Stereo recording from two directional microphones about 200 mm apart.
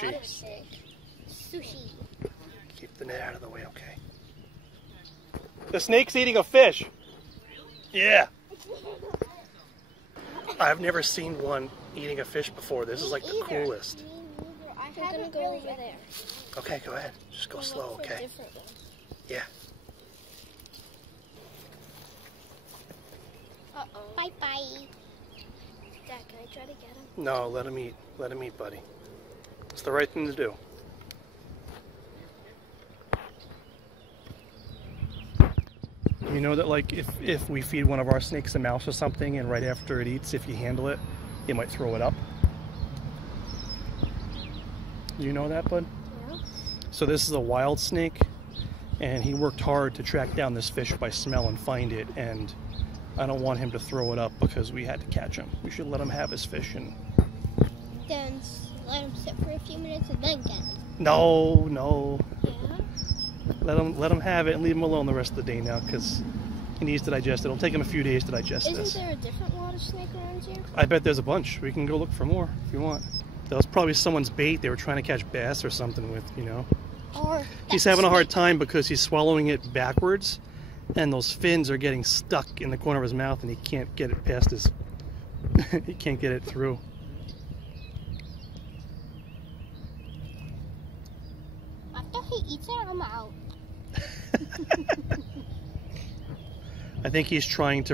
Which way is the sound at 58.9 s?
30° right (ahead or behind).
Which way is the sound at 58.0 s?
30° right (ahead or behind).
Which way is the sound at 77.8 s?
Centre (ahead or behind).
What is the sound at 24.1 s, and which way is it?
Speech, 30° right (ahead or behind).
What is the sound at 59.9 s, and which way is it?
A child's voice, 30° right (ahead or behind).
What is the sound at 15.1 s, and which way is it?
Speech, 40° left (ahead or behind).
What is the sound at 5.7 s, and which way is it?
Speech, 5° right (ahead or behind).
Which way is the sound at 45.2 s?
5° left (ahead or behind).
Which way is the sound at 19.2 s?
5° left (ahead or behind).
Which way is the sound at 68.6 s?
15° left (ahead or behind).